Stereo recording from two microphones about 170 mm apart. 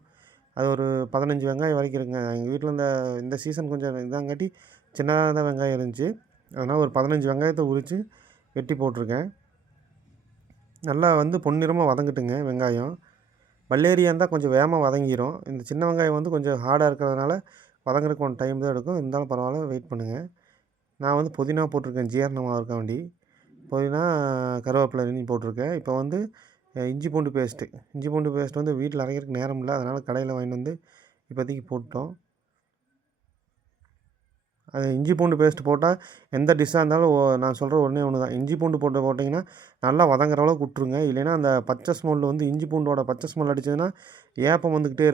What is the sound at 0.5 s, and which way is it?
Speech, 25° right (ahead or behind).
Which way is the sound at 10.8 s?
30° right (ahead or behind).